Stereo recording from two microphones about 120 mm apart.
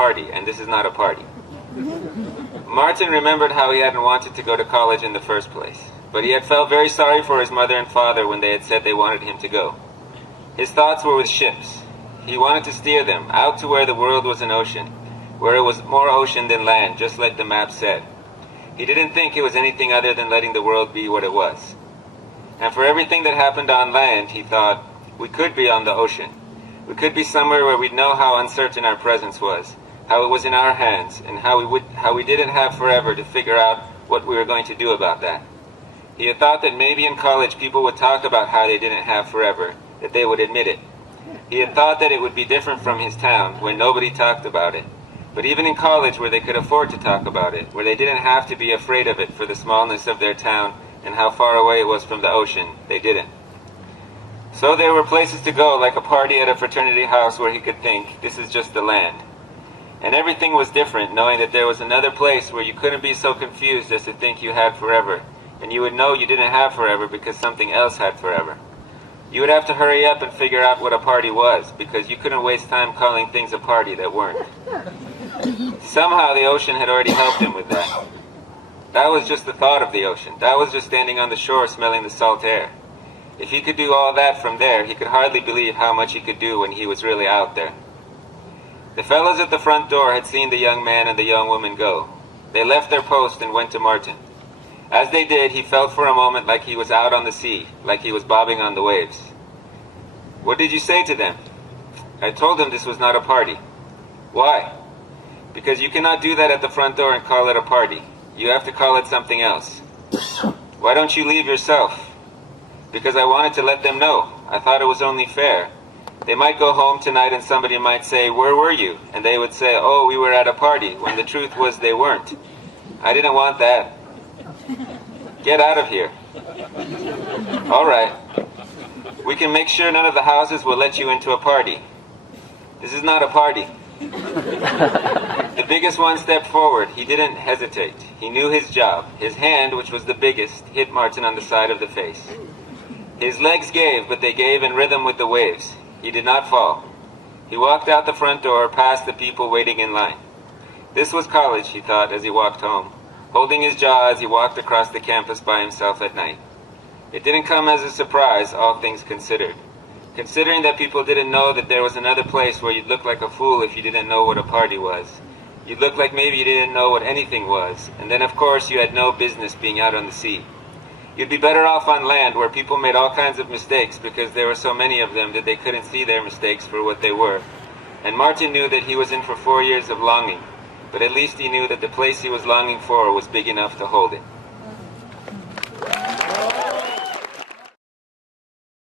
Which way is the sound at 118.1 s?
25° right (ahead or behind).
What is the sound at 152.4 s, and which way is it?
Speech, 25° right (ahead or behind).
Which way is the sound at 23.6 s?
20° right (ahead or behind).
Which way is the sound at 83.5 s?
25° right (ahead or behind).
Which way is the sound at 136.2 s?
25° right (ahead or behind).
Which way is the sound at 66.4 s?
20° right (ahead or behind).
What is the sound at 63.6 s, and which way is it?
Speech, 45° left (ahead or behind).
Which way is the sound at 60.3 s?
40° left (ahead or behind).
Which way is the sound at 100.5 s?
25° right (ahead or behind).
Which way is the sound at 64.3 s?
20° right (ahead or behind).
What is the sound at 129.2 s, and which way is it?
Speech, 25° right (ahead or behind).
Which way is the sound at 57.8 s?
45° left (ahead or behind).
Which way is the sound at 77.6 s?
45° left (ahead or behind).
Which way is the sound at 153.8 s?
25° right (ahead or behind).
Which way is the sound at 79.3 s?
25° right (ahead or behind).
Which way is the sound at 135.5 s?
25° right (ahead or behind).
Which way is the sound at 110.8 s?
25° right (ahead or behind).